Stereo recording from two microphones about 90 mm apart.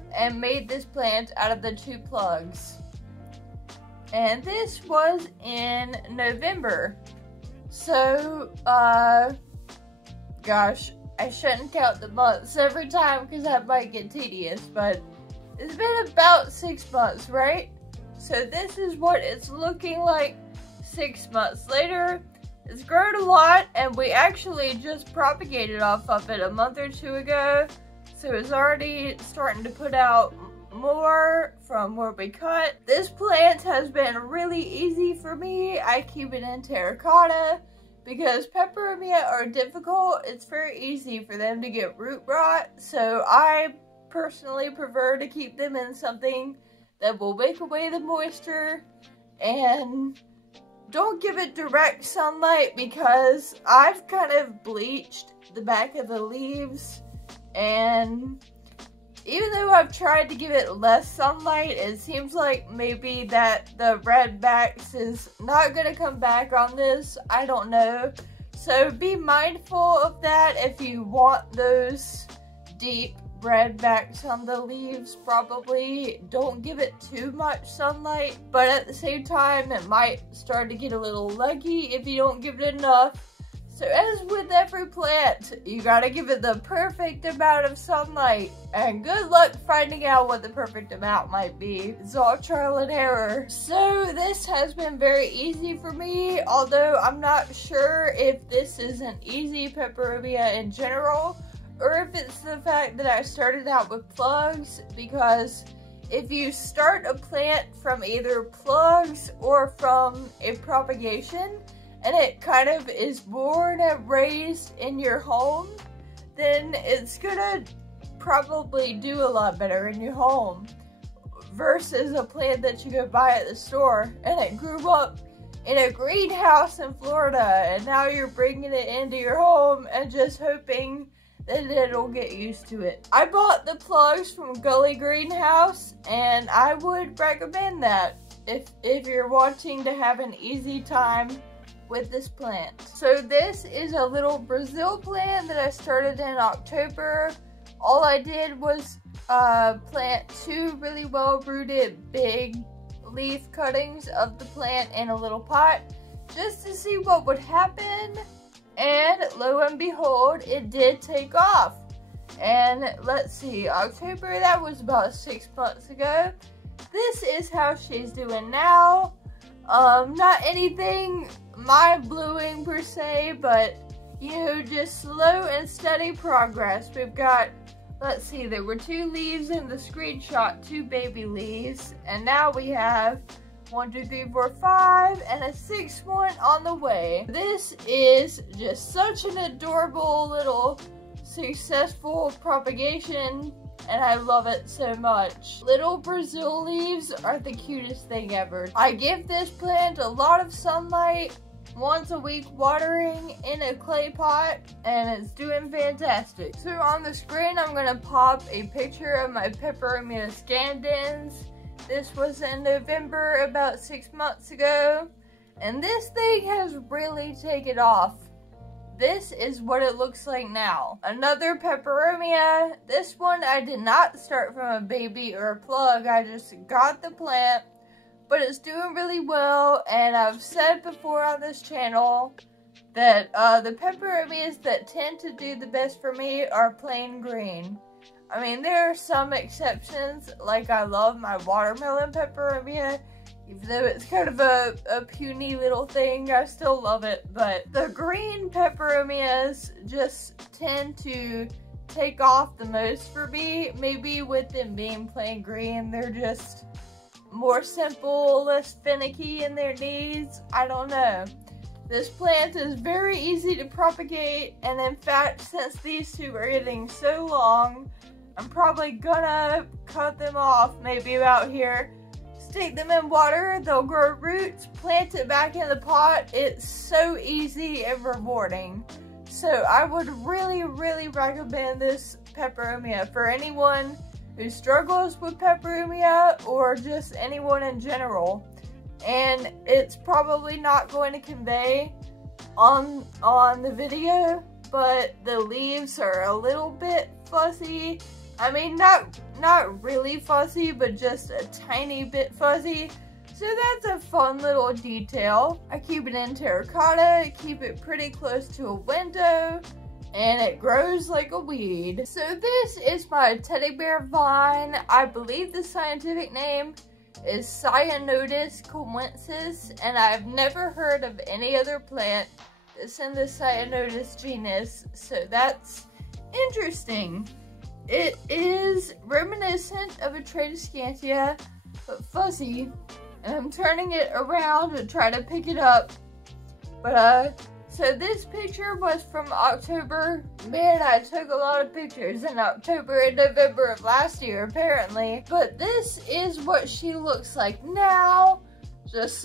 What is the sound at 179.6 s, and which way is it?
A woman's voice, 20° right (ahead or behind).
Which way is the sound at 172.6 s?
40° right (ahead or behind).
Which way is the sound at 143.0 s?
25° right (ahead or behind).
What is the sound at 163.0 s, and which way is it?
A woman's voice, 30° right (ahead or behind).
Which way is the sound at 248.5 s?
30° right (ahead or behind).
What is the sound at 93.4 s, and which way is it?
A woman's voice, 60° right (ahead or behind).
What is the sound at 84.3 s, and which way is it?
A woman's voice, 40° right (ahead or behind).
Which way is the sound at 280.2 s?
40° right (ahead or behind).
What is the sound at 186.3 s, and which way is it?
A woman's voice, 40° right (ahead or behind).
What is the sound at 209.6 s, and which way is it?
Speech, 35° right (ahead or behind).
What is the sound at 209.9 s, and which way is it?
A woman's voice, 20° right (ahead or behind).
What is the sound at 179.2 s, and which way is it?
A woman's voice, 35° right (ahead or behind).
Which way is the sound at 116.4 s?
40° right (ahead or behind).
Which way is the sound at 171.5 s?
45° right (ahead or behind).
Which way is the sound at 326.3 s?
30° right (ahead or behind).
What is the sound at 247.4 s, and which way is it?
A woman's voice, 35° right (ahead or behind).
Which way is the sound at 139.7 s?
45° right (ahead or behind).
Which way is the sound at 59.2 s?
40° right (ahead or behind).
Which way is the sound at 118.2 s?
40° right (ahead or behind).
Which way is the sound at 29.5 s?
Centre (ahead or behind).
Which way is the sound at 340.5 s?
45° right (ahead or behind).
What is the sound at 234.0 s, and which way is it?
A woman's voice, 40° right (ahead or behind).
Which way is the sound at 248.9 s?
35° right (ahead or behind).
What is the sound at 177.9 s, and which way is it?
A woman's voice, 25° right (ahead or behind).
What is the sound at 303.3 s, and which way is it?
A woman's voice, 45° right (ahead or behind).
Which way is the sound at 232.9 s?
25° right (ahead or behind).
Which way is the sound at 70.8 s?
40° right (ahead or behind).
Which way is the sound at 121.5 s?
35° right (ahead or behind).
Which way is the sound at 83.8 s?
45° right (ahead or behind).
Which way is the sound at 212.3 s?
35° right (ahead or behind).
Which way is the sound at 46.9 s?
45° right (ahead or behind).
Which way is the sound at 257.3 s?
40° right (ahead or behind).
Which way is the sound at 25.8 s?
5° right (ahead or behind).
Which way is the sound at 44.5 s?
45° right (ahead or behind).